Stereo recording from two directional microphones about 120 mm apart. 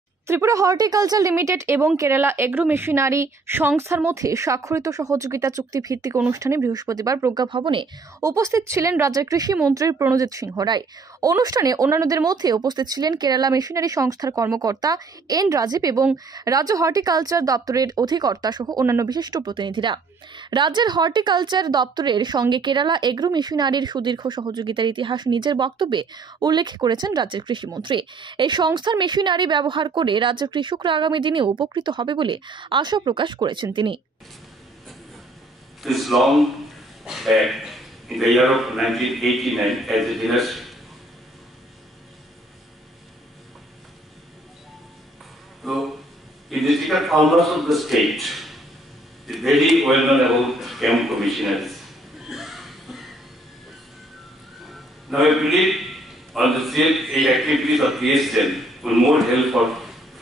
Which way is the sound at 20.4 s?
40° right (ahead or behind).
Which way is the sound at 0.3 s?
25° right (ahead or behind).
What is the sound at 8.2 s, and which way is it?
A woman's voice, 25° right (ahead or behind).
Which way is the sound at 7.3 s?
45° right (ahead or behind).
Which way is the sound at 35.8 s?
Centre (ahead or behind).